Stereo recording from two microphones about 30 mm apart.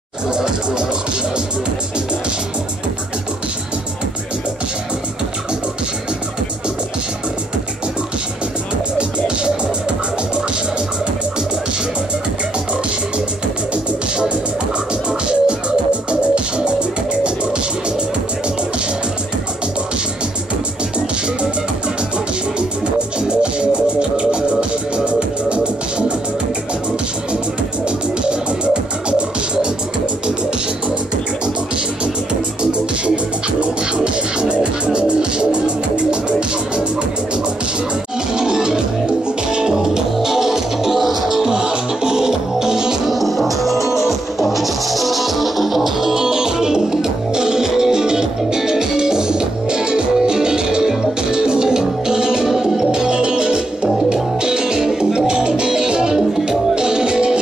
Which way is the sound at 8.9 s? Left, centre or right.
Right.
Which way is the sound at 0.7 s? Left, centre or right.
Right.